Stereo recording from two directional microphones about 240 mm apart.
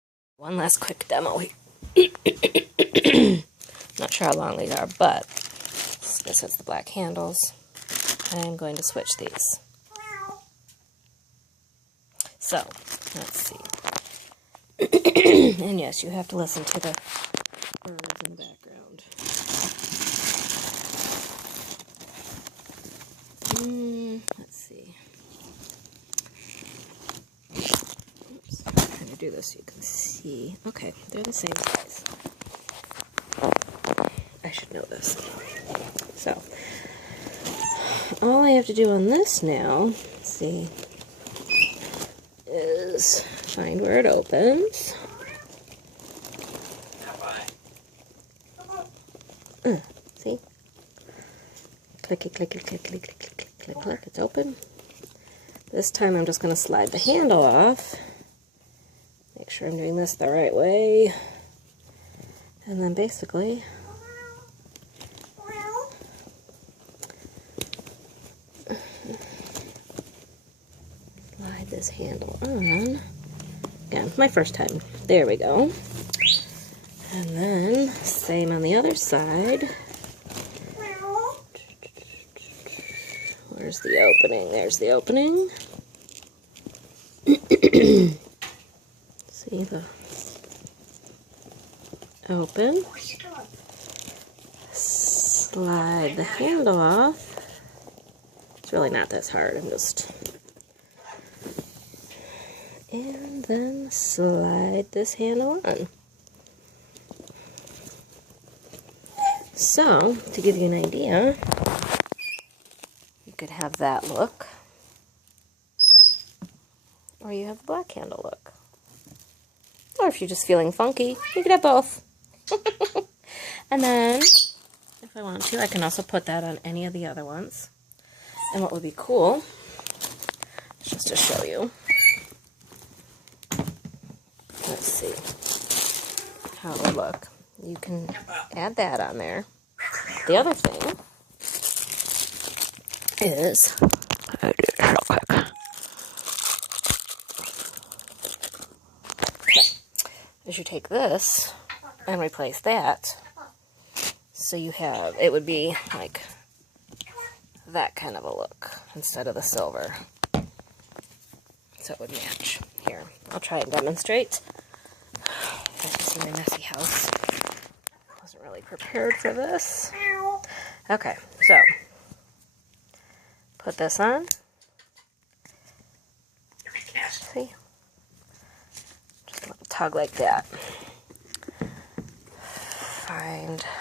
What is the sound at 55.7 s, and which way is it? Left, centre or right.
A woman's voice, right.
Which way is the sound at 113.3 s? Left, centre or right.
Centre.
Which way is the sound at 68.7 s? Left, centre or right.
Right.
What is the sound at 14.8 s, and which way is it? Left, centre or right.
Speech, centre.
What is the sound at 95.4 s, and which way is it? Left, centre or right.
Speech, right.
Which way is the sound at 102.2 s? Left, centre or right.
Right.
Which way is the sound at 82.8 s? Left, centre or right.
Right.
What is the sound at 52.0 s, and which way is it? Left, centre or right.
A woman's voice, right.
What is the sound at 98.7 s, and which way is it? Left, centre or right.
Speech, right.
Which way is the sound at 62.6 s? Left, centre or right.
Right.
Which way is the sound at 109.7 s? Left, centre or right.
Right.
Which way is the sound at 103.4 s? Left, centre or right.
Right.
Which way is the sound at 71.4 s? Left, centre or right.
Right.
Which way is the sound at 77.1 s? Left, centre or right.
Right.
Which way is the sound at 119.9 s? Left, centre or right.
Centre.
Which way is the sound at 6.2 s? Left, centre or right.
Left.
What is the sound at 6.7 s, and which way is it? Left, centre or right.
Speech, centre.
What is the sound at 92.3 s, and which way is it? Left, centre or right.
Speech, right.